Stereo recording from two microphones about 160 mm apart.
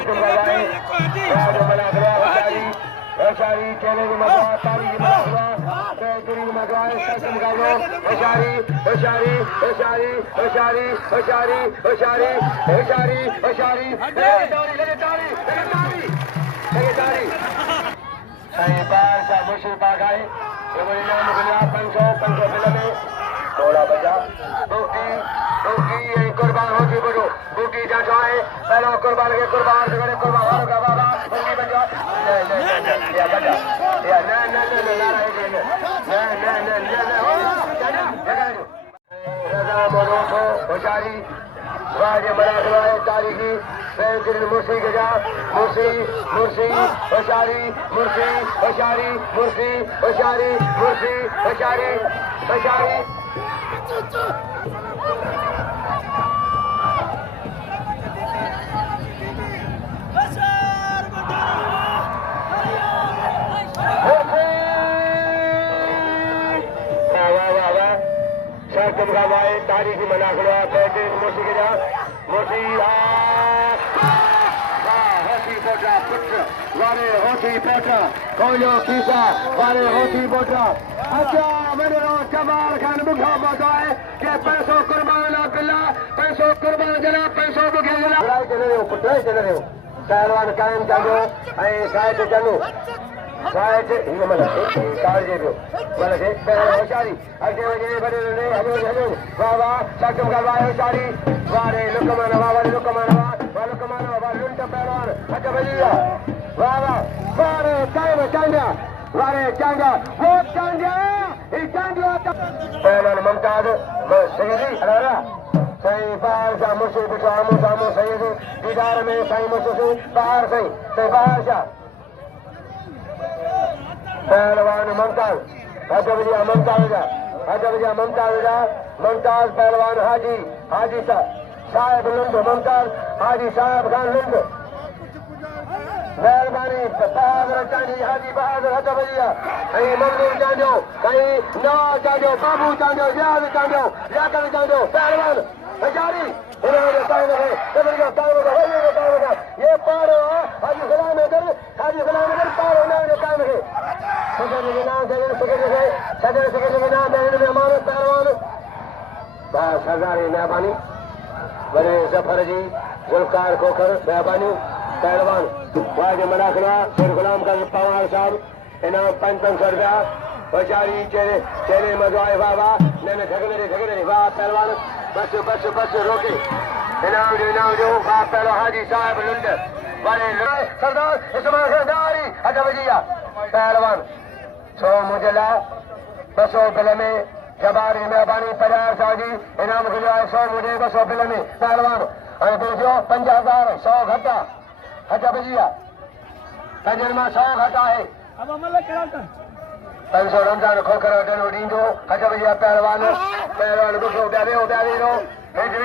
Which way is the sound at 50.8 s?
15° left (ahead or behind).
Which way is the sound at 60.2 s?
60° left (ahead or behind).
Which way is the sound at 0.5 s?
65° left (ahead or behind).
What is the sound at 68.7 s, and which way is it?
A man's voice, 55° right (ahead or behind).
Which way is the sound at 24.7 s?
20° right (ahead or behind).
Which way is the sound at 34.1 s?
20° right (ahead or behind).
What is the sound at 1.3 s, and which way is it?
Music, 55° right (ahead or behind).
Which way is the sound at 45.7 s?
25° left (ahead or behind).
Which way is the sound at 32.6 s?
45° left (ahead or behind).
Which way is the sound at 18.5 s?
65° right (ahead or behind).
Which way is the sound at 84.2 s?
65° right (ahead or behind).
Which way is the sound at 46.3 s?
35° left (ahead or behind).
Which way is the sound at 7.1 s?
65° right (ahead or behind).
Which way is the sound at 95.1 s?
5° left (ahead or behind).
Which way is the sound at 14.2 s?
70° right (ahead or behind).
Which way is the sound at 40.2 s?
5° right (ahead or behind).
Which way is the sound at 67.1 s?
55° right (ahead or behind).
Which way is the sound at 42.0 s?
10° left (ahead or behind).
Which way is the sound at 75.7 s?
75° right (ahead or behind).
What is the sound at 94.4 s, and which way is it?
Speech, 5° right (ahead or behind).